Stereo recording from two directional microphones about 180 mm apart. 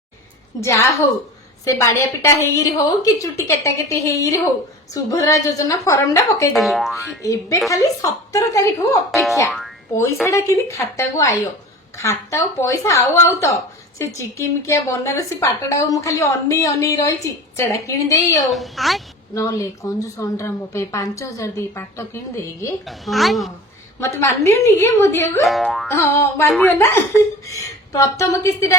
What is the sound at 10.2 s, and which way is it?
Speech, 15° left (ahead or behind).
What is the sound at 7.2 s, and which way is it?
Speech, 20° left (ahead or behind).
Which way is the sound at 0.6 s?
15° left (ahead or behind).